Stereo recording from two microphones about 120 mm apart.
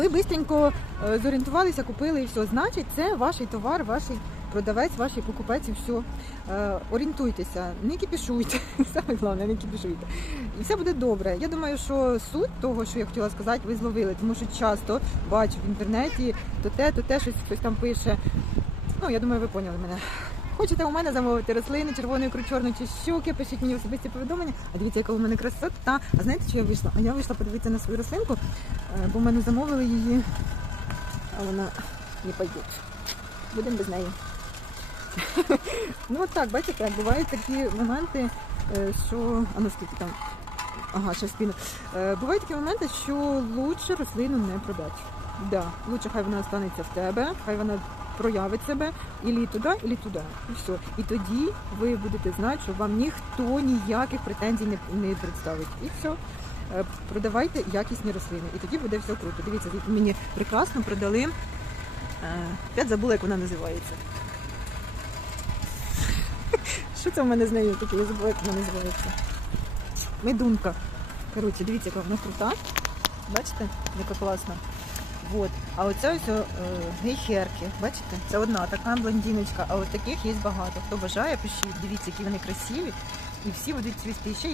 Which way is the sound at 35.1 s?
10° right (ahead or behind).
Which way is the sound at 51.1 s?
10° right (ahead or behind).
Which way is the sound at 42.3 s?
10° right (ahead or behind).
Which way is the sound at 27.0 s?
15° right (ahead or behind).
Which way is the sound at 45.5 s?
5° right (ahead or behind).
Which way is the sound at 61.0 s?
5° left (ahead or behind).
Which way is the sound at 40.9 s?
40° right (ahead or behind).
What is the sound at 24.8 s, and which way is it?
Speech, 45° right (ahead or behind).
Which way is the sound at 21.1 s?
5° right (ahead or behind).